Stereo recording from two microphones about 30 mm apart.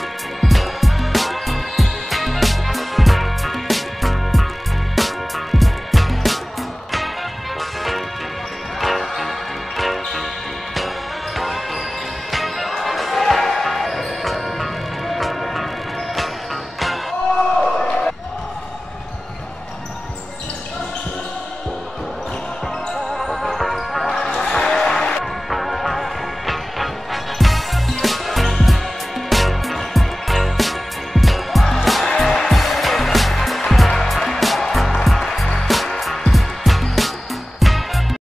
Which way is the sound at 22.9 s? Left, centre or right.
Centre.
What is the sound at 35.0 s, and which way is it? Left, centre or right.
Music, centre.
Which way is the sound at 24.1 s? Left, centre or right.
Centre.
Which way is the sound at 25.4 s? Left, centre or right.
Centre.